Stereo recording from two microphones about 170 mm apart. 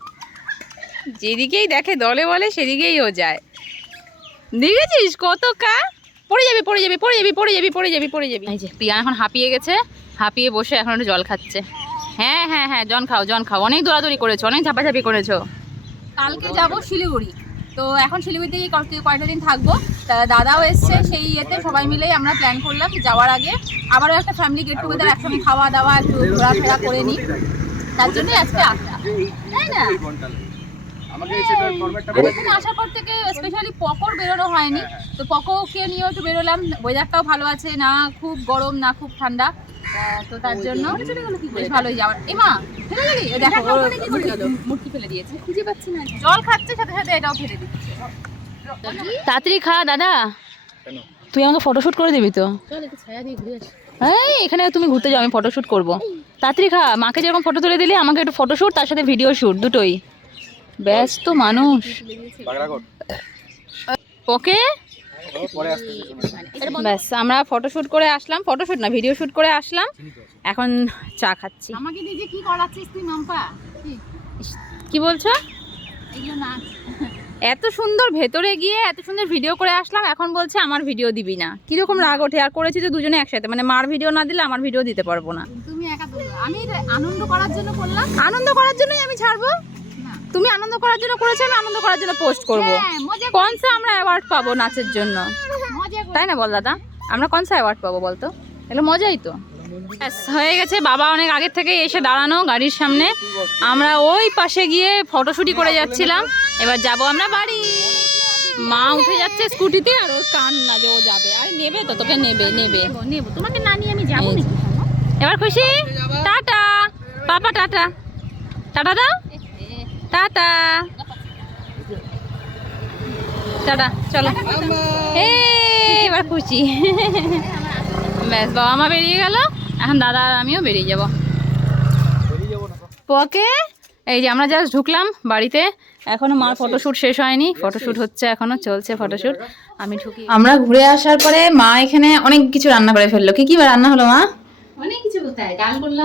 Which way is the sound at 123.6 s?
5° right (ahead or behind).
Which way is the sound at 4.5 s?
5° right (ahead or behind).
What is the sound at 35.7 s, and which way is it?
Speech, 20° right (ahead or behind).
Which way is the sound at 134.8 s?
10° right (ahead or behind).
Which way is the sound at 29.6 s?
25° right (ahead or behind).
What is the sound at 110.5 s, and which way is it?
Speech, 40° right (ahead or behind).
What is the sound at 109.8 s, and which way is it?
Speech, 55° right (ahead or behind).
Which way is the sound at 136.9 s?
Centre (ahead or behind).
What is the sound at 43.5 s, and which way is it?
Speech, 10° left (ahead or behind).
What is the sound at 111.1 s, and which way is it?
Speech, 30° right (ahead or behind).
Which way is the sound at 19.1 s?
25° right (ahead or behind).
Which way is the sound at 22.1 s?
25° right (ahead or behind).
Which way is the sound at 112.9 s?
15° right (ahead or behind).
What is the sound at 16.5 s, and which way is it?
A woman's voice, 20° right (ahead or behind).